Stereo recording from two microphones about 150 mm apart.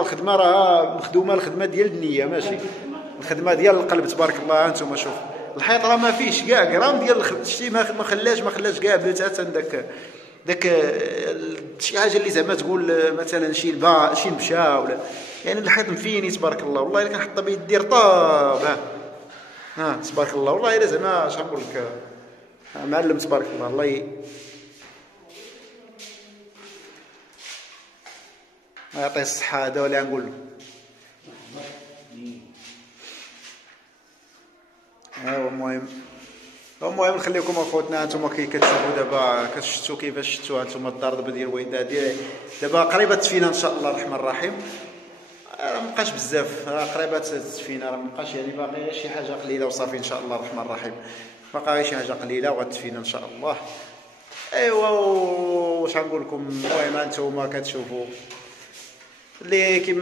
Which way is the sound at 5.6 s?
30° left (ahead or behind).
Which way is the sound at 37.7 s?
25° left (ahead or behind).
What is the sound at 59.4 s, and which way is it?
A man's voice, 20° left (ahead or behind).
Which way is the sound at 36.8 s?
20° left (ahead or behind).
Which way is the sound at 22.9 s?
15° left (ahead or behind).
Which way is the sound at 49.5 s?
25° left (ahead or behind).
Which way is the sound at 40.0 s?
10° left (ahead or behind).